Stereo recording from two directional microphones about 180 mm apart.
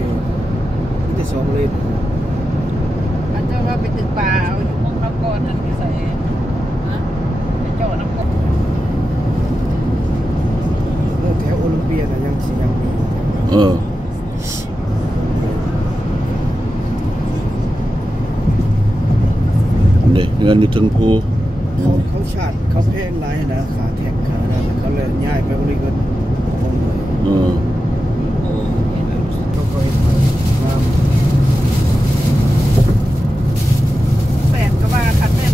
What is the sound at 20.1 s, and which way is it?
Speech, 30° right (ahead or behind).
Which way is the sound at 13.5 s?
25° right (ahead or behind).